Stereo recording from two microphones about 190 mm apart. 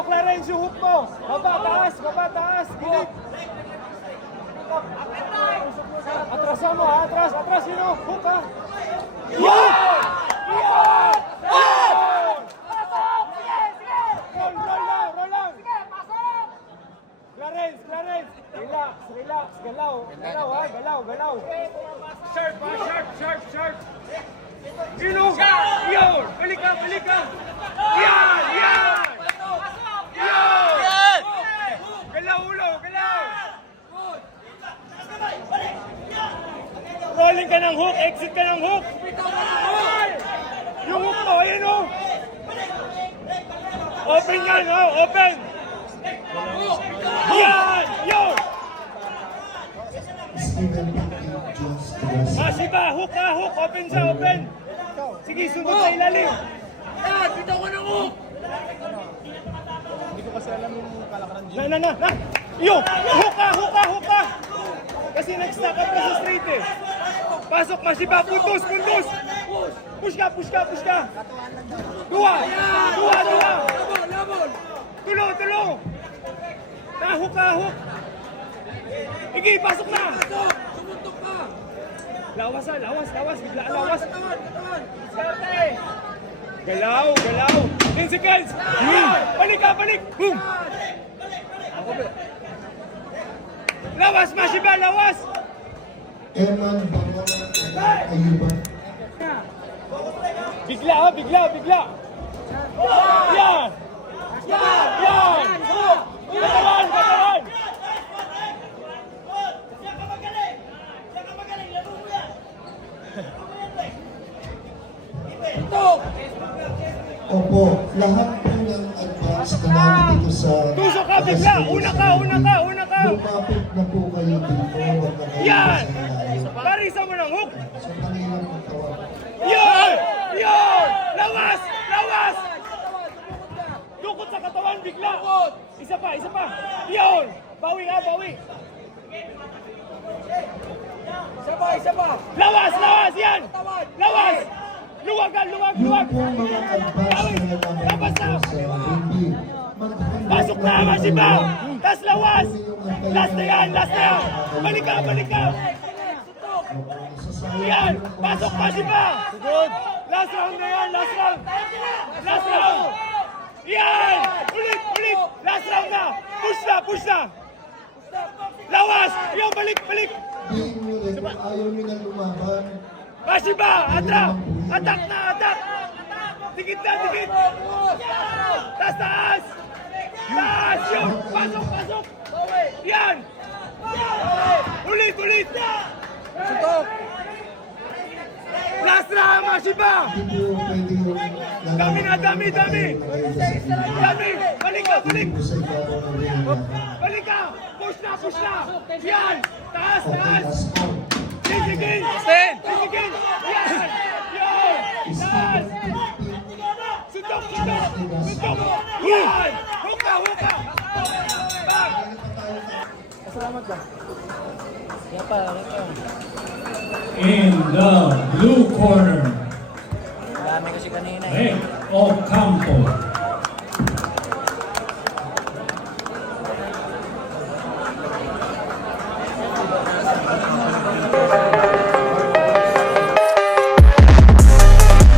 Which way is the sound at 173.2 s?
45° left (ahead or behind).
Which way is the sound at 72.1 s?
35° left (ahead or behind).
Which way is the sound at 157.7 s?
35° left (ahead or behind).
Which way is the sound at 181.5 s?
50° left (ahead or behind).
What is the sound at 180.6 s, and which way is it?
Speech, 40° left (ahead or behind).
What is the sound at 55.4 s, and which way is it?
Speech, 40° left (ahead or behind).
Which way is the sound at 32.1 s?
65° left (ahead or behind).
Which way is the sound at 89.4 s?
35° left (ahead or behind).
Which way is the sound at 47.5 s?
40° left (ahead or behind).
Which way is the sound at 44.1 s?
35° left (ahead or behind).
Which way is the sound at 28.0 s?
65° left (ahead or behind).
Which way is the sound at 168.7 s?
40° left (ahead or behind).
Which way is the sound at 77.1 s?
35° left (ahead or behind).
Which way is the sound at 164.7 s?
40° left (ahead or behind).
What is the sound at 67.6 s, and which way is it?
Speech, 35° left (ahead or behind).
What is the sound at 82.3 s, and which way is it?
Speech, 40° left (ahead or behind).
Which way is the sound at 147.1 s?
40° left (ahead or behind).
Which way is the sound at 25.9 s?
60° left (ahead or behind).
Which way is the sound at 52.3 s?
40° left (ahead or behind).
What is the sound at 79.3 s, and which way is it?
Speech, 35° left (ahead or behind).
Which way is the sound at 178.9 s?
40° left (ahead or behind).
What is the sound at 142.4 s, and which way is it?
Speech, 40° left (ahead or behind).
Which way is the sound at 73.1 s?
40° left (ahead or behind).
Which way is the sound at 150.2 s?
35° left (ahead or behind).